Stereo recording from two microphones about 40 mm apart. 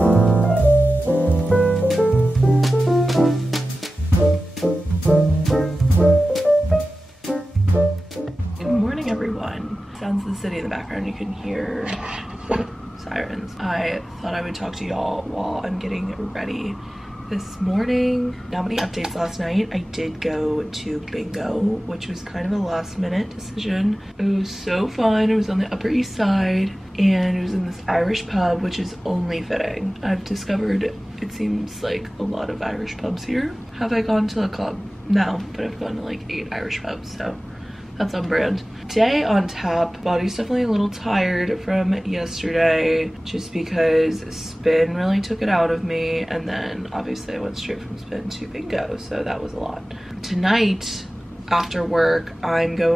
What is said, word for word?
Sounds of the city in the background, you can hear sirens. I thought I would talk to y'all while I'm getting ready this morning. Not many updates last night. I did go to bingo, which was kind of a last minute decision. It was so fun. It was on the Upper East Side and it was in this Irish pub, which is only fitting. I've discovered it seems like a lot of Irish pubs here. Have I gone to a club? No, but I've gone to like eight Irish pubs, so that's on brand. Day on tap. Body's definitely a little tired from yesterday just because spin really took it out of me, and then obviously I went straight from spin to bingo, so that was a lot. Tonight after work I'm going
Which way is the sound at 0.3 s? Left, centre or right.
Left.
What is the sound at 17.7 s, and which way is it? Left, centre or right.
Speech, centre.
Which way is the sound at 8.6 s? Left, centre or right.
Centre.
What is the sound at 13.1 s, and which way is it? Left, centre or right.
Speech, centre.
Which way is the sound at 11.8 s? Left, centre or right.
Right.